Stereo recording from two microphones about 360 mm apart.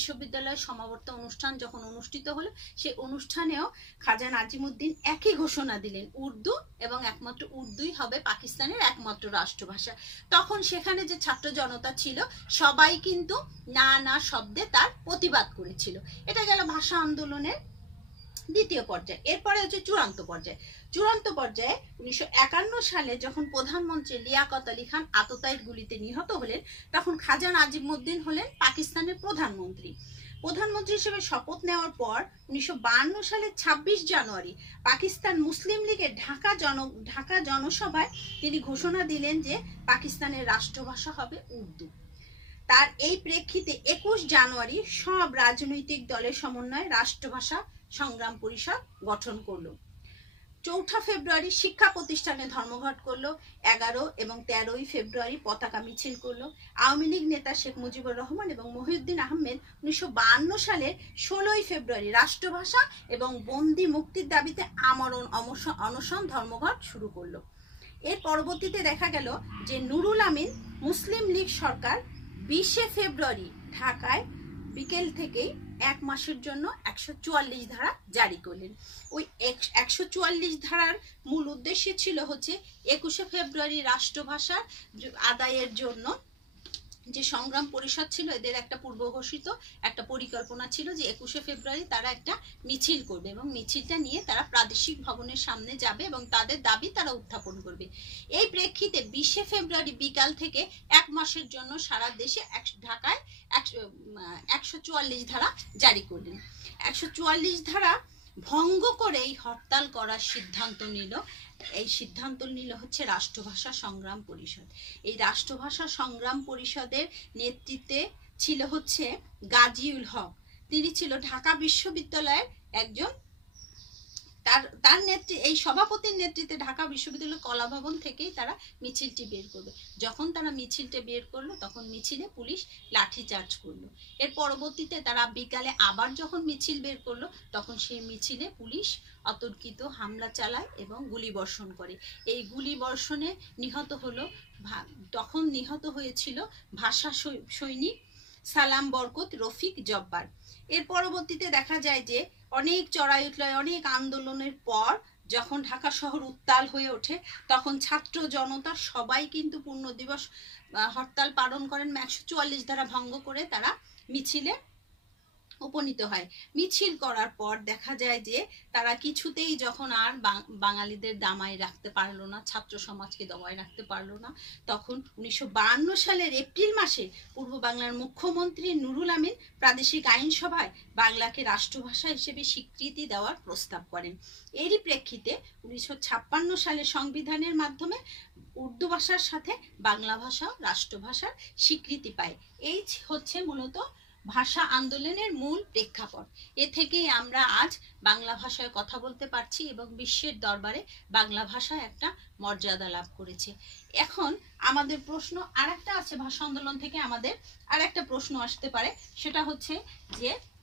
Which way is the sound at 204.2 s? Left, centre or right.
Centre.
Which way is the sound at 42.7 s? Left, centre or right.
Centre.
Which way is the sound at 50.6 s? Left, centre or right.
Centre.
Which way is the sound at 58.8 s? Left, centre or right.
Centre.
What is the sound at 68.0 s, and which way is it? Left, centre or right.
A woman's voice, centre.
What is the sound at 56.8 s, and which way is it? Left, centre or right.
A woman's voice, centre.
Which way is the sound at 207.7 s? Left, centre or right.
Right.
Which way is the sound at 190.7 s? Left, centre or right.
Right.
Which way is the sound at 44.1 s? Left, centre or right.
Centre.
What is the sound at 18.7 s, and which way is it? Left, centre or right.
A woman's voice, centre.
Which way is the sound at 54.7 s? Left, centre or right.
Centre.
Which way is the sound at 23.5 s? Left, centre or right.
Centre.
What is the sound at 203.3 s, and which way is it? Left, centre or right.
Speech, right.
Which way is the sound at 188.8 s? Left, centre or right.
Centre.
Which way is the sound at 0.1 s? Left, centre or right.
Centre.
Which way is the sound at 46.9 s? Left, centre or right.
Centre.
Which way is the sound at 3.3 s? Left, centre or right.
Centre.